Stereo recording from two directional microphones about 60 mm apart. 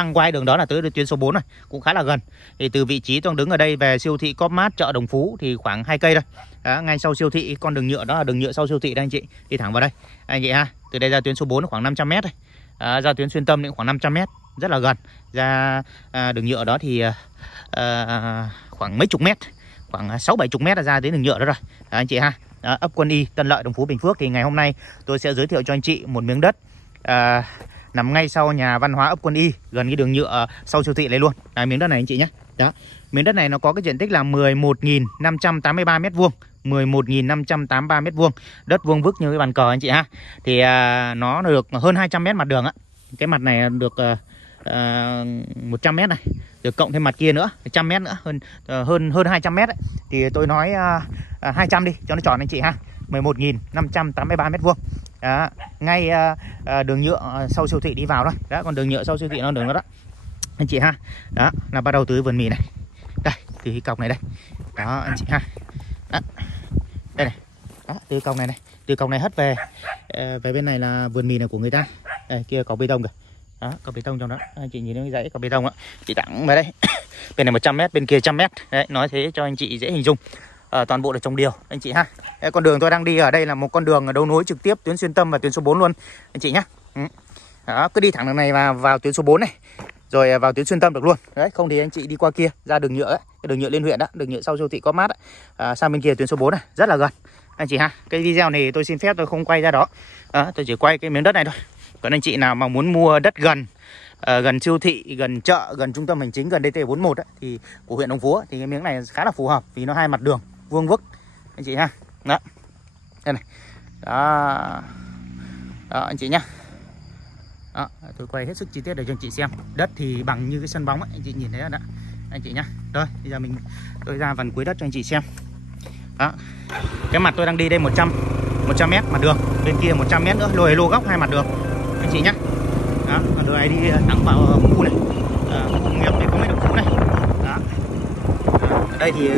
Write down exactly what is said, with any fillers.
Qua hai đường đó là tới tuyến số bốn này, cũng khá là gần. Thì từ vị trí tôi đứng ở đây về siêu thị Copmart chợ Đồng Phú thì khoảng hai cây thôi. Đó, ngay sau siêu thị con đường nhựa đó là đường nhựa sau siêu thị đây anh chị. Đi thẳng vào đây anh chị ha. Từ đây ra tuyến số bốn khoảng năm trăm mét thôi. À, ra tuyến Xuyên Tâm đến khoảng năm trăm mét, rất là gần. Ra à, đường nhựa đó thì à, khoảng mấy chục mét, khoảng sáu bảy chục mét là ra đến đường nhựa đó rồi. Đó, anh chị ha. Đó, ấp Quân Y, Tân Lợi, Đồng Phú, Bình Phước. Thì ngày hôm nay tôi sẽ giới thiệu cho anh chị một miếng đất à, nằm ngay sau nhà văn hóa ấp Quân Y, gần cái đường nhựa sau siêu thị này luôn. Đấy, miếng đất này anh chị nhé. Đó, miếng đất này nó có cái diện tích là mười một nghìn năm trăm tám mươi ba mét vuông, mười một nghìn năm trăm tám mươi ba mét vuông, đất vuông vức như cái bàn cờ anh chị ha. Thì à, nó được hơn hai trăm mét mặt đường á. Cái mặt này được à, một trăm mét này, được cộng thêm mặt kia nữa, một trăm mét nữa, hơn hơn hơn hai trăm mét ấy. Thì tôi nói à, à, hai trăm đi cho nó tròn anh chị ha. mười một nghìn năm trăm tám mươi ba mét vuông. Đó, ngay à, à, đường nhựa sau siêu thị đi vào đó. Đó, còn đường nhựa sau siêu thị nó đường đó đó anh chị ha. Đó là bắt đầu từ vườn mì này, đây từ cái cọc này đây, đó anh chị ha. Đó, đây này, đó, từ cọc này này, từ cọc này hất về về bên này là vườn mì này của người ta. Đây kia có bê tông kìa, đó có bê tông trong đó, anh chị nhìn thấy cái dãy có bê tông á, chị thẳng về đây. Bên này một trăm mét, bên kia một trăm mét, đấy nói thế cho anh chị dễ hình dung. À, toàn bộ là trồng điều anh chị ha. Đây, con đường tôi đang đi ở đây là một con đường đấu nối trực tiếp tuyến Xuyên Tâm và tuyến số bốn luôn anh chị nhá. Ừ. Đó, cứ đi thẳng đường này vào vào tuyến số bốn này, rồi vào tuyến Xuyên Tâm được luôn. Đấy, không thì anh chị đi qua kia ra đường nhựa ấy, cái đường nhựa liên huyện đó, đường nhựa sau siêu thị Copmart à, sang bên kia tuyến số bốn này, rất là gần anh chị ha. Cái video này tôi xin phép tôi không quay ra đó. À, tôi chỉ quay cái miếng đất này thôi. Còn anh chị nào mà muốn mua đất gần à, gần siêu thị, gần chợ, gần trung tâm hành chính, gần D T bốn mươi mốt ấy, thì của huyện Đồng Phú thì cái miếng này khá là phù hợp vì nó hai mặt đường vuông vức anh chị ha. Đó, đây này, đó, đó anh chị nhá. Đó, tôi quay hết sức chi tiết để cho anh chị xem. Đất thì bằng như cái sân bóng ấy, anh chị nhìn thấy rồi đó anh chị nhá. Rồi bây giờ mình tôi ra phần cuối đất cho anh chị xem. Đó, cái mặt tôi đang đi đây một trăm mét mặt đường, bên kia một trăm mét nữa, lồi lô góc hai mặt đường anh chị nhá. Đó, còn đường này đi thẳng vào khu này, à, khu công nghiệp này có mấy đồng phú này. Đó, ở đây thì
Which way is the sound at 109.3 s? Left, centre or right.
Left.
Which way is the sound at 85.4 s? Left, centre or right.
Left.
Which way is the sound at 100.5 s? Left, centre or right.
Right.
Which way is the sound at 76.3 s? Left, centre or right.
Left.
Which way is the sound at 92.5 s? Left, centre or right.
Centre.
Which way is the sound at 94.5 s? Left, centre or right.
Centre.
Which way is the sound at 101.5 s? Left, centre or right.
Left.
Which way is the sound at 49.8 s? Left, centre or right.
Right.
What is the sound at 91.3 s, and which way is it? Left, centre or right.
Speech, left.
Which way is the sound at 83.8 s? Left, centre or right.
Left.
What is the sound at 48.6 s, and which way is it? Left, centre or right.
Speech, centre.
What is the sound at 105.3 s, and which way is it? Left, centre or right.
Speech, left.